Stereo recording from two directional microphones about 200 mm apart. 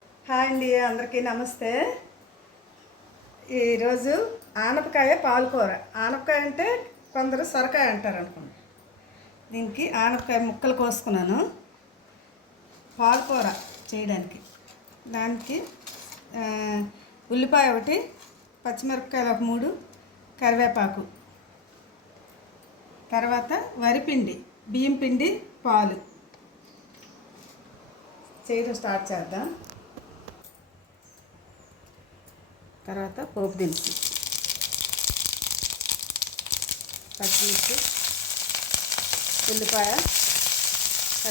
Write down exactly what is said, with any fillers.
Hi అండి, అందరికీ నమస్తే. ఈరోజు ఆనపకాయ పాలకూర. ఆనపకాయ అంటే కొందరు సొరకాయ అంటారు అనుకోండి. దీనికి ఆనపకాయ ముక్కలు కోసుకున్నాను పాలకూర చేయడానికి. దానికి ఉల్లిపాయ ఒకటి, పచ్చిమిరపకాయలు ఒక మూడు, కరివేపాకు, తర్వాత వరిపిండి, బియ్యం పిండి, పాలు. చేయడం స్టార్ట్ చేద్దాం. తర్వాత పోపు దినుసు, పచ్చిమిర్చి, ఉల్లిపాయ,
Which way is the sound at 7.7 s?
40° left (ahead or behind).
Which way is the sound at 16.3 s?
60° left (ahead or behind).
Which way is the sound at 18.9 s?
55° left (ahead or behind).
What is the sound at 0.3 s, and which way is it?
A woman's voice, 10° left (ahead or behind).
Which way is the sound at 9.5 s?
60° left (ahead or behind).